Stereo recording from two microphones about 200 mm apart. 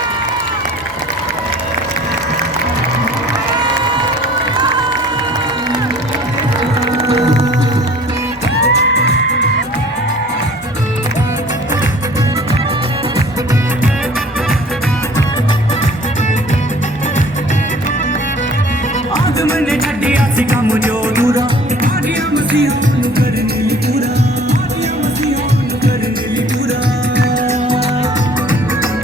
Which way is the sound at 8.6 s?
55° left (ahead or behind).